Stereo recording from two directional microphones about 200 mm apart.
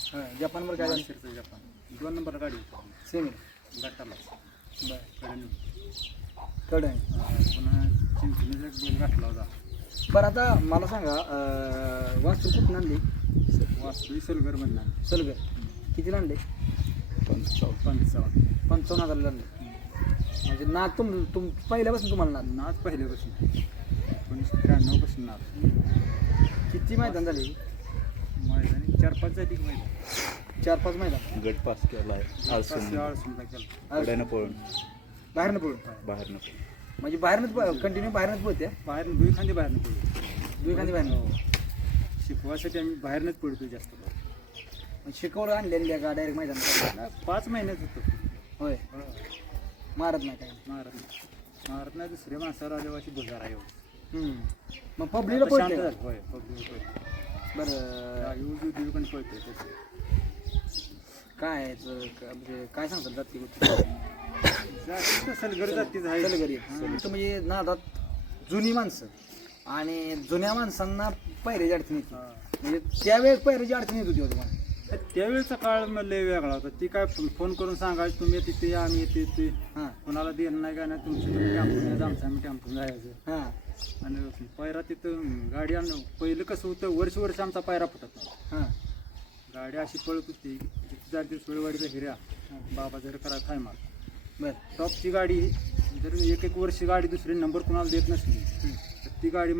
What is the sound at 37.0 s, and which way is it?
Speech, 10° left (ahead or behind).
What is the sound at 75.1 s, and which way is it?
Speech, centre (ahead or behind).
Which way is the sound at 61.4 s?
10° left (ahead or behind).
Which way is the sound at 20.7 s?
10° left (ahead or behind).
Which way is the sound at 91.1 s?
5° left (ahead or behind).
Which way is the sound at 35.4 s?
5° left (ahead or behind).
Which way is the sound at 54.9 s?
15° left (ahead or behind).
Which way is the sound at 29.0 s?
Centre (ahead or behind).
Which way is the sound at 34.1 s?
50° left (ahead or behind).